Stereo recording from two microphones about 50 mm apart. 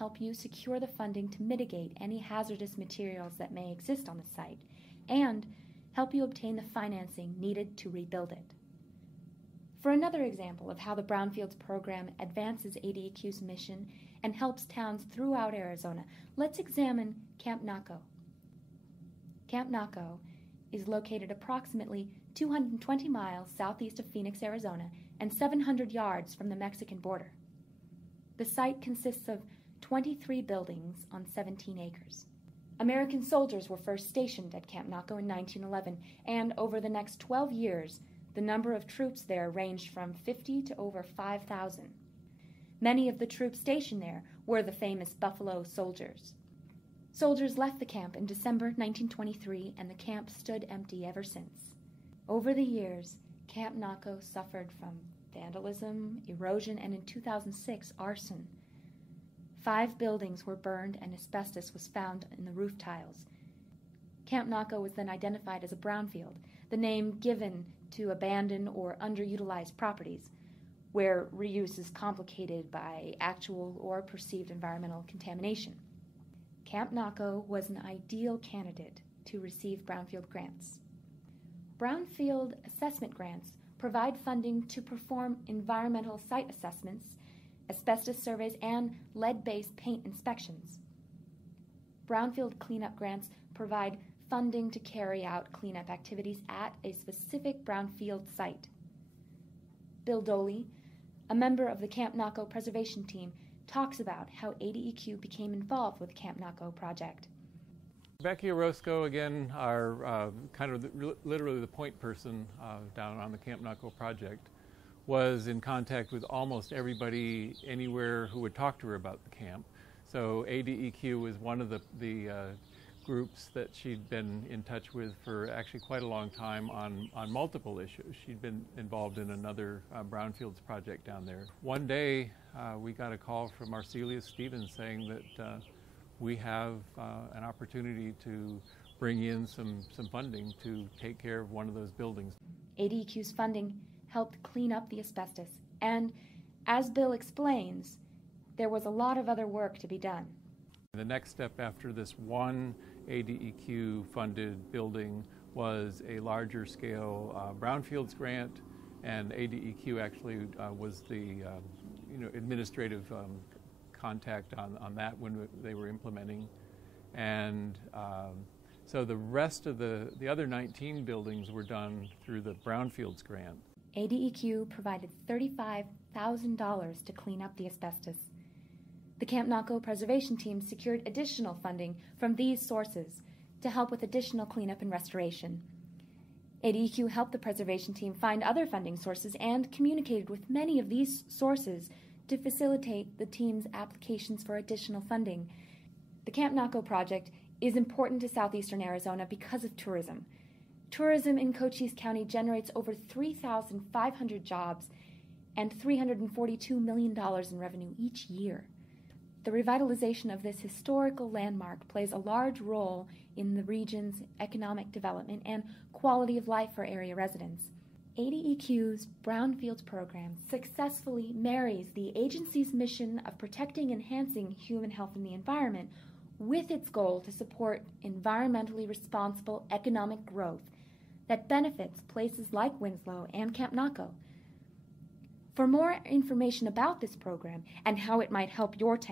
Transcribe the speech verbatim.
help you secure the funding to mitigate any hazardous materials that may exist on the site, and help you obtain the financing needed to rebuild it. For another example of how the Brownfields program advances A D E Q's mission and helps towns throughout Arizona, let's examine Camp Naco. Camp Naco is located approximately two hundred twenty miles southeast of Phoenix, Arizona, and seven hundred yards from the Mexican border. The site consists of twenty-three buildings on seventeen acres. American soldiers were first stationed at Camp Naco in nineteen eleven, and over the next twelve years, the number of troops there ranged from fifty to over five thousand. Many of the troops stationed there were the famous Buffalo Soldiers. Soldiers left the camp in December nineteen twenty-three, and the camp stood empty ever since. Over the years, Camp Naco suffered from vandalism, erosion, and in two thousand six, arson. Five buildings were burned and asbestos was found in the roof tiles. Camp Naco was then identified as a brownfield, the name given to abandoned or underutilized properties, where reuse is complicated by actual or perceived environmental contamination. Camp Naco was an ideal candidate to receive brownfield grants. Brownfield assessment grants provide funding to perform environmental site assessments, asbestos surveys, and lead-based paint inspections. Brownfield cleanup grants provide funding to carry out cleanup activities at a specific brownfield site. Bill Doley, a member of the Camp Naco preservation team, talks about how A D E Q became involved with the Camp Naco project. Becky Orozco, again, are uh, kind of the, literally the point person uh, down on the Camp Naco project, was in contact with almost everybody anywhere who would talk to her about the camp. So A D E Q was one of the, the uh, groups that she'd been in touch with for actually quite a long time on, on multiple issues. She'd been involved in another uh, brownfields project down there. One day uh, we got a call from Arcelius Stevens saying that uh, we have uh, an opportunity to bring in some, some funding to take care of one of those buildings. A D E Q's funding helped clean up the asbestos, and as Bill explains, there was a lot of other work to be done. The next step after this one A D E Q funded building was a larger scale uh, brownfields grant, and A D E Q actually uh, was the uh, you know, administrative um, contact on, on that when they were implementing. And um, so the rest of the, the other nineteen buildings were done through the brownfields grant. A D E Q provided thirty-five thousand dollars to clean up the asbestos. The Camp Naco preservation team secured additional funding from these sources to help with additional cleanup and restoration. A D E Q helped the preservation team find other funding sources and communicated with many of these sources to facilitate the team's applications for additional funding. The Camp Naco project is important to southeastern Arizona because of tourism. Tourism in Cochise County generates over three thousand five hundred jobs and three hundred forty-two million dollars in revenue each year. The revitalization of this historical landmark plays a large role in the region's economic development and quality of life for area residents. A D E Q's Brownfields program successfully marries the agency's mission of protecting and enhancing human health and the environment with its goal to support environmentally responsible economic growth that benefits places like Winslow and Camp Naco. For more information about this program and how it might help your town,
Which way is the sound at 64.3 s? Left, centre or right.
Centre.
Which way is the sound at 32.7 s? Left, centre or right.
Left.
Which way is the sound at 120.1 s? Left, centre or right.
Centre.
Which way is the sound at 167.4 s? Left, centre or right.
Centre.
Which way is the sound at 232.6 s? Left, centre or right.
Centre.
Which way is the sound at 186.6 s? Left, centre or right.
Centre.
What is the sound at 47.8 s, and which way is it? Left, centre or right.
A woman's voice, centre.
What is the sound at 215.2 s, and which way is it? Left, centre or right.
A woman's voice, centre.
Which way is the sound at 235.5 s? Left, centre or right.
Centre.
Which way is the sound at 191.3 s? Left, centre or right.
Centre.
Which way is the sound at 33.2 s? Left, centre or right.
Centre.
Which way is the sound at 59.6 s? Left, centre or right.
Centre.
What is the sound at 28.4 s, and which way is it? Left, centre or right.
A woman's voice, centre.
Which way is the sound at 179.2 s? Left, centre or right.
Centre.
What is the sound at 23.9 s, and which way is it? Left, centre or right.
A woman's voice, centre.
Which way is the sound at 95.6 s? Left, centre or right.
Centre.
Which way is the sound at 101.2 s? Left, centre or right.
Centre.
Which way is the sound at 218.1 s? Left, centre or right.
Left.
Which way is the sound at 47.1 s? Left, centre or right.
Centre.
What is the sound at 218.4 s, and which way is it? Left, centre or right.
A woman's voice, centre.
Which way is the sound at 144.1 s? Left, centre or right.
Centre.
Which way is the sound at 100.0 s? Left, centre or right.
Centre.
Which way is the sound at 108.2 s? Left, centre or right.
Centre.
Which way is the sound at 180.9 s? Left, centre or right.
Left.